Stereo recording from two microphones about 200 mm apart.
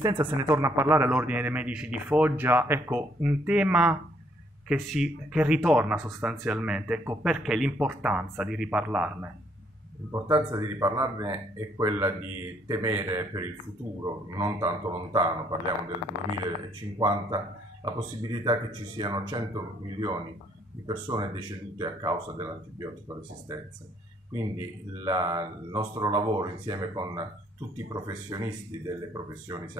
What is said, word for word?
Senza se ne torna a parlare all'Ordine dei Medici di Foggia, ecco, un tema che, si, che ritorna sostanzialmente, ecco, perché l'importanza di riparlarne? L'importanza di riparlarne è quella di temere per il futuro, non tanto lontano, parliamo del duemilacinquanta, la possibilità che ci siano cento milioni di persone decedute a causa dell'antibiotico resistenza. Quindi la, il nostro lavoro insieme con tutti i professionisti delle professioni sanitarie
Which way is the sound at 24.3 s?
15° right (ahead or behind).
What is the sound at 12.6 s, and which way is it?
Speech, 15° right (ahead or behind).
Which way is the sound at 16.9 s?
20° right (ahead or behind).